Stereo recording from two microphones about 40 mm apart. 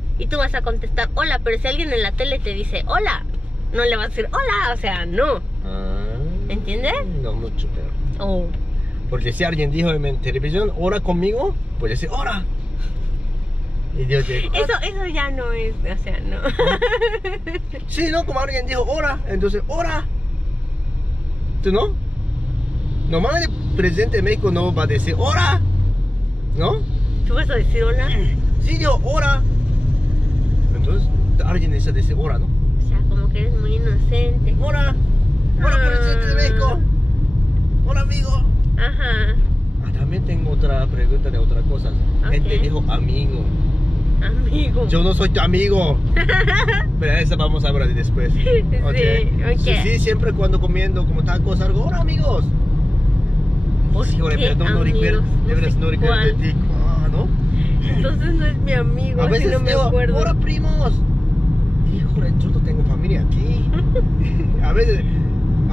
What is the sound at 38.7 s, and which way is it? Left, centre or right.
Speech, right.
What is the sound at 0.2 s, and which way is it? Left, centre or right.
A woman's voice, right.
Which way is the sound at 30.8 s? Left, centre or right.
Right.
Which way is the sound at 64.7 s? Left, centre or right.
Right.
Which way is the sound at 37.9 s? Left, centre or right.
Right.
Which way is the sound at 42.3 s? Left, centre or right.
Right.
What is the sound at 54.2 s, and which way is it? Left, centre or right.
Speech, right.